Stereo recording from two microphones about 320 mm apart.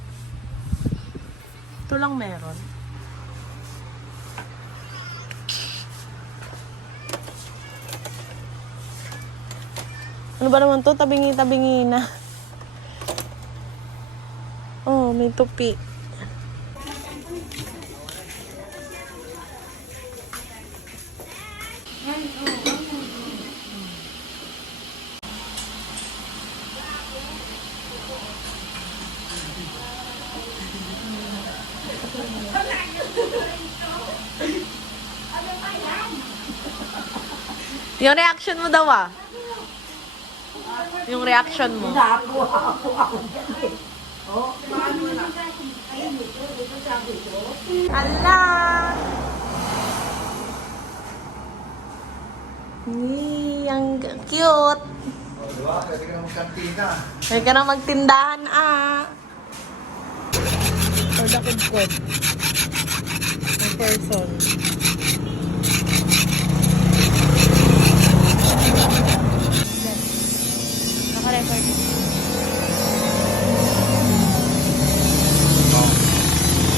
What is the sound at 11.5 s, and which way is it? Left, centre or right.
Speech, right.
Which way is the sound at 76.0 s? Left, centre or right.
Centre.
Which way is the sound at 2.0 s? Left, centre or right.
Centre.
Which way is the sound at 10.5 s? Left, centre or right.
Centre.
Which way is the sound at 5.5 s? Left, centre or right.
Right.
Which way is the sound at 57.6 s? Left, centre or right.
Centre.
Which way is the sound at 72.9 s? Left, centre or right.
Centre.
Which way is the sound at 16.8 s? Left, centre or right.
Centre.